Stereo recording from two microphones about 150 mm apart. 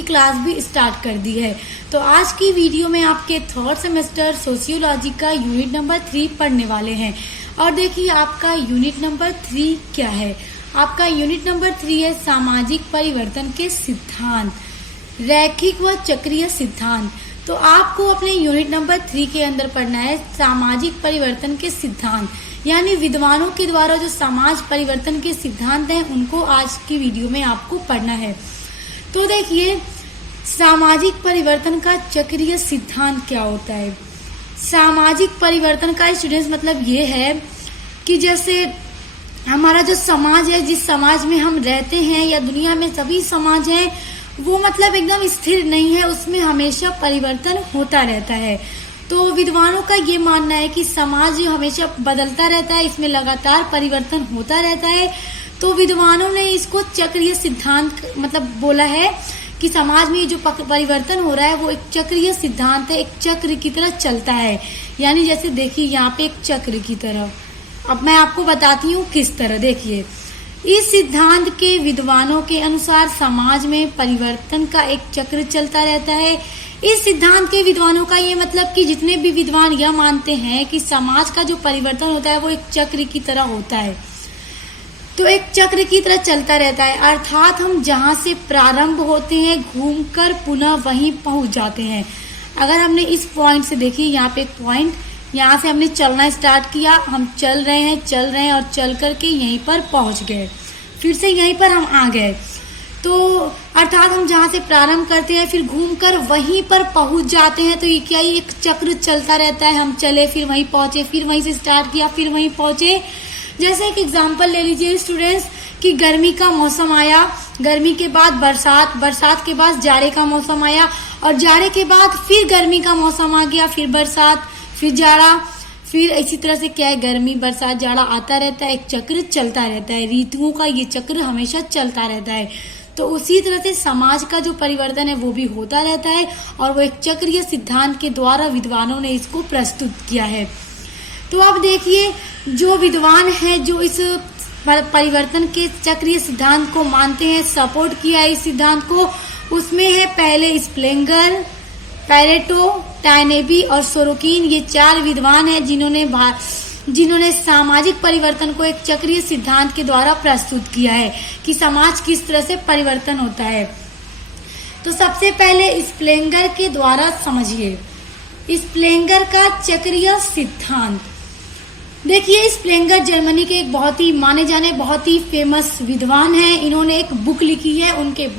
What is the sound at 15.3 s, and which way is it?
A woman's voice, 60° left (ahead or behind).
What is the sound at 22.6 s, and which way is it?
A woman's voice, 60° left (ahead or behind).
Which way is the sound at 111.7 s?
55° left (ahead or behind).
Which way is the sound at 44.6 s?
55° left (ahead or behind).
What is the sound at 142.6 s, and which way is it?
A woman's voice, 45° left (ahead or behind).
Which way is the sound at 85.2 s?
55° left (ahead or behind).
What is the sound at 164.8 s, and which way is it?
A woman's voice, 55° left (ahead or behind).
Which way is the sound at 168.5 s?
55° left (ahead or behind).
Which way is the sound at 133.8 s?
55° left (ahead or behind).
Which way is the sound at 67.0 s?
50° left (ahead or behind).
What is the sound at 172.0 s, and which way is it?
A woman's voice, 55° left (ahead or behind).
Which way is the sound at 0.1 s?
50° left (ahead or behind).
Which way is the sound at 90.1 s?
50° left (ahead or behind).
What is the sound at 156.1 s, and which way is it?
A woman's voice, 50° left (ahead or behind).